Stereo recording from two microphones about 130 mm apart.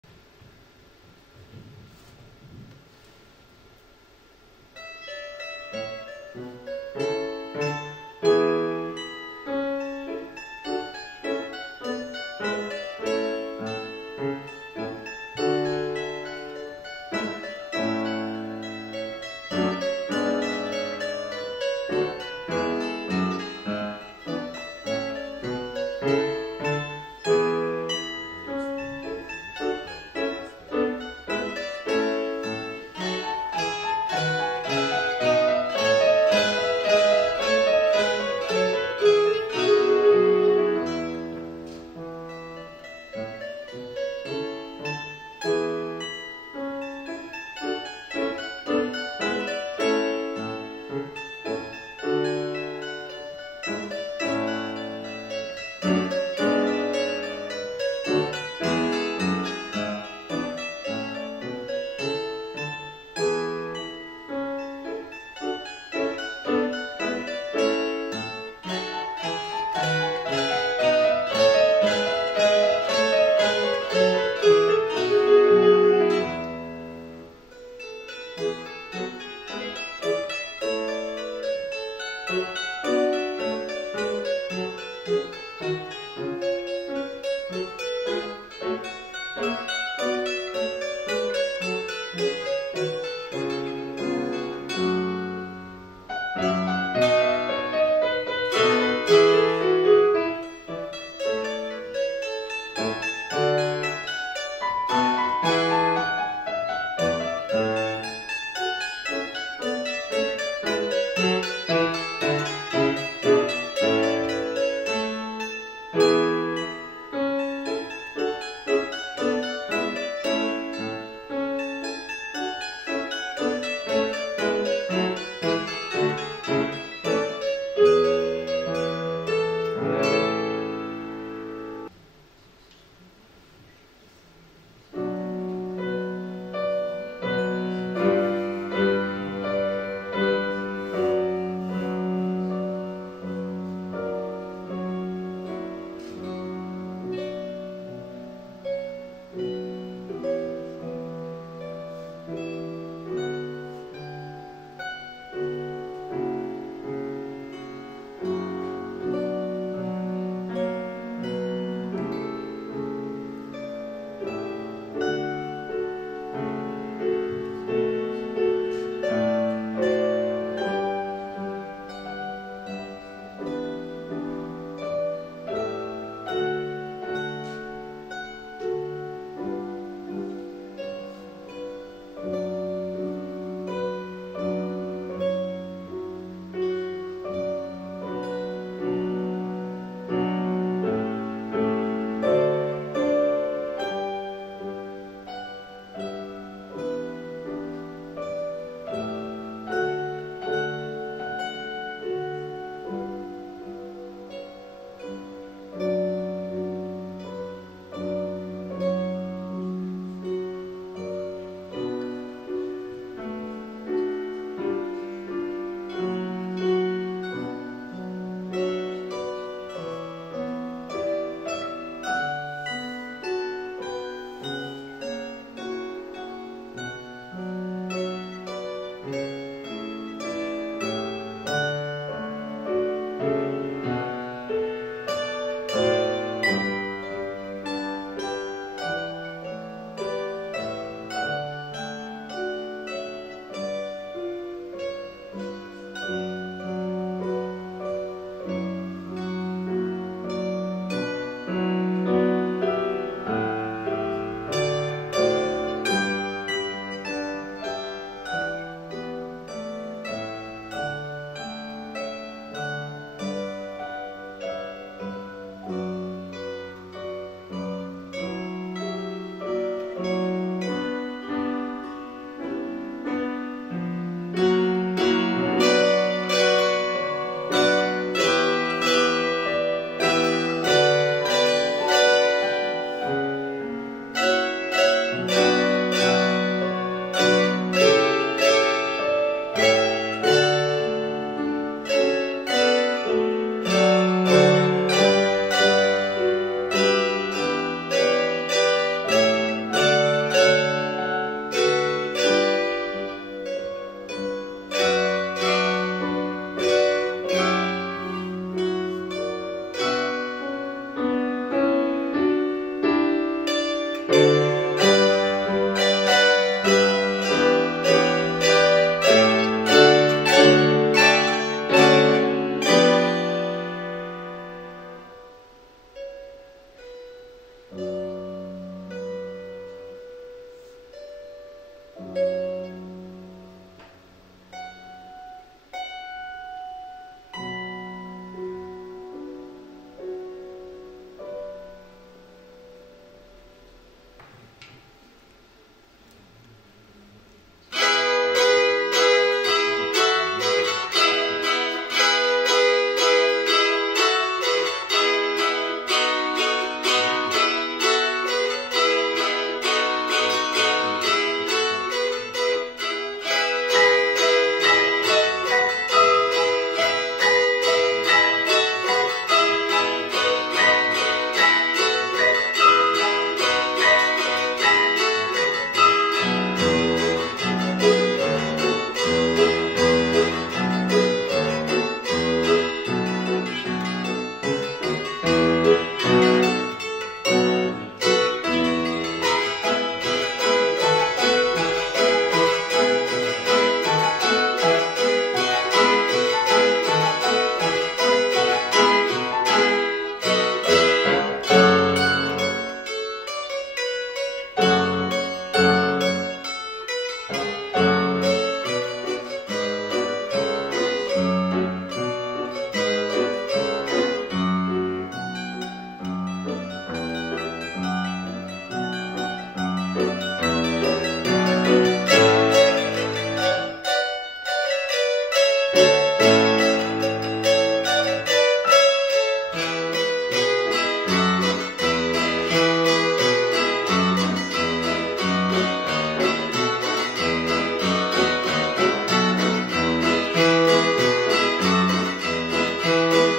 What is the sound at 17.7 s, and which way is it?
Music, 20° left (ahead or behind).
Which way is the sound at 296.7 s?
5° right (ahead or behind).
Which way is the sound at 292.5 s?
5° right (ahead or behind).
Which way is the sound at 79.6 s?
10° right (ahead or behind).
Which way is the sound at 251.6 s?
5° left (ahead or behind).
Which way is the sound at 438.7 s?
10° right (ahead or behind).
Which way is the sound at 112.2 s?
5° right (ahead or behind).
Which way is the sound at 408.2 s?
10° right (ahead or behind).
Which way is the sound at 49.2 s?
10° right (ahead or behind).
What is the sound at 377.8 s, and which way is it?
Harpsichord, 10° right (ahead or behind).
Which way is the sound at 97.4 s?
5° left (ahead or behind).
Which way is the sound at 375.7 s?
5° right (ahead or behind).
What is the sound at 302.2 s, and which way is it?
Music, 10° right (ahead or behind).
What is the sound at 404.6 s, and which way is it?
Music, 15° left (ahead or behind).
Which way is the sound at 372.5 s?
5° right (ahead or behind).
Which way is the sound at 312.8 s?
10° left (ahead or behind).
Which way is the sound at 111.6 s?
15° left (ahead or behind).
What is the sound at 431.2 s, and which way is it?
Music, 5° right (ahead or behind).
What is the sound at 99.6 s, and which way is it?
Music, 10° left (ahead or behind).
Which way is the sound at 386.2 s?
5° right (ahead or behind).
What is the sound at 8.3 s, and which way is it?
Music, 15° left (ahead or behind).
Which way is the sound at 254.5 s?
5° right (ahead or behind).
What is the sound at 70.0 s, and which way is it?
Music, 10° right (ahead or behind).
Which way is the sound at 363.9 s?
5° right (ahead or behind).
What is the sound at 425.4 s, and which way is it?
Music, 10° right (ahead or behind).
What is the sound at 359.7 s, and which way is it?
Music, 10° right (ahead or behind).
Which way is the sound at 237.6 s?
5° right (ahead or behind).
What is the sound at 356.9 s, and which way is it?
Music, 5° right (ahead or behind).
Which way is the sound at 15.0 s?
5° right (ahead or behind).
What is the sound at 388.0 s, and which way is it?
Music, 5° right (ahead or behind).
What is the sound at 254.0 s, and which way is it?
Music, 10° left (ahead or behind).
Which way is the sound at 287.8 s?
10° right (ahead or behind).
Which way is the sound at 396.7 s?
5° right (ahead or behind).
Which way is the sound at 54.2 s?
15° left (ahead or behind).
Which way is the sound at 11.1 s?
10° right (ahead or behind).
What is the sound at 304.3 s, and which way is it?
Music, 5° right (ahead or behind).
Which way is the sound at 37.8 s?
5° right (ahead or behind).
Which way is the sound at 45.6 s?
20° left (ahead or behind).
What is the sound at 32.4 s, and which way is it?
Music, 5° right (ahead or behind).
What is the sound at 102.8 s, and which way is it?
Music, 5° right (ahead or behind).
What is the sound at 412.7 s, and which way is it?
Music, 10° right (ahead or behind).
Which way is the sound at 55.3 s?
5° right (ahead or behind).